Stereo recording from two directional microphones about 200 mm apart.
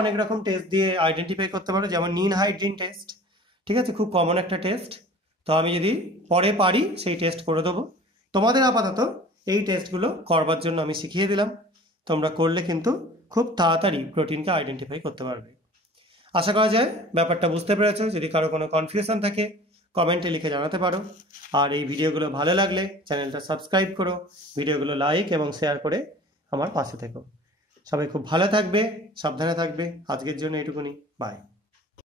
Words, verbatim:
অনেক রকম টেস্ট দিয়ে আইডেন্টিফাই করতে পারো, যেমন নিন হাইড্রিন টেস্ট, ঠিক আছে, খুব কমন একটা টেস্ট। তো আমি যদি পরে পারি সেই টেস্ট করে দেবো। তোমাদের আপাতত এই টেস্টগুলো করবার জন্য আমি শিখিয়ে দিলাম, তোমরা করলে কিন্তু খুব তাড়াতাড়ি প্রোটিনকে আইডেন্টিফাই করতে পারবে। আশা করা যায় ব্যাপারটা বুঝতে পেরেছো। যদি কারো কোনো কনফিউশন থাকে কমেন্টে লিখে জানাতে পারো। আর এই ভিডিওগুলো ভালো লাগলে চ্যানেলটা সাবস্ক্রাইব করো, ভিডিওগুলো লাইক এবং শেয়ার করে আমার পাশে থেকো। সবাই খুব ভালো থাকবে, সাবধানে থাকবে। আজকের জন্য এটুকুনি, বাই।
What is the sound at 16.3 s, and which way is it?
Speech, 25° right (ahead or behind).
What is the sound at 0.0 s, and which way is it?
Speech, 20° right (ahead or behind).